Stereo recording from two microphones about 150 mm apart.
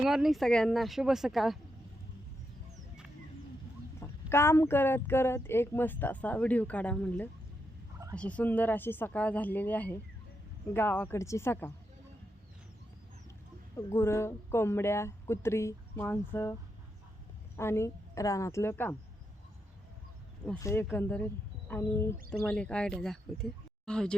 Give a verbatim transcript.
Morning सगळ्यांना, शुभ सकाळ. काम करत करत एक मस्त असा व्हिडिओ काढा म्हणलं. अशी सुंदर अशी सकाळ झालेली आहे, गावाकडची सकाळ. गुरं, कोंबड्या, कुत्री, माणसं आणि रानातलं काम असं एकंदरीत. आणि तुम्हाला एक आयडिया दाखवते. भाऊजी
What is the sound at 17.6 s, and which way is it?
Speech, 15° left (ahead or behind).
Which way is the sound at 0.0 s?
Centre (ahead or behind).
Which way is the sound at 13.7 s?
20° left (ahead or behind).